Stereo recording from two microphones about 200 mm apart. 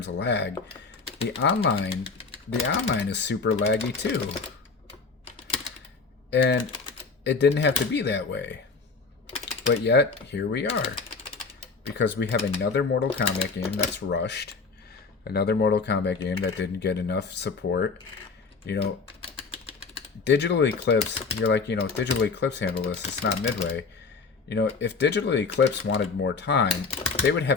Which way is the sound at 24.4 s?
60° left (ahead or behind).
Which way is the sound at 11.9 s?
60° left (ahead or behind).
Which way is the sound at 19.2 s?
30° left (ahead or behind).